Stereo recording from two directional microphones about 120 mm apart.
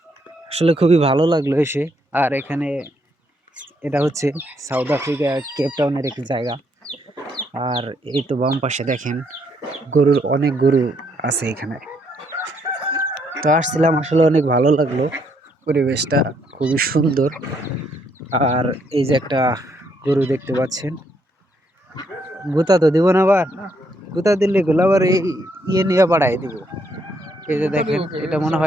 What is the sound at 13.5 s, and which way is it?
Speech, 90° right.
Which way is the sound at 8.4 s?
75° right (ahead or behind).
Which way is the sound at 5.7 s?
30° right (ahead or behind).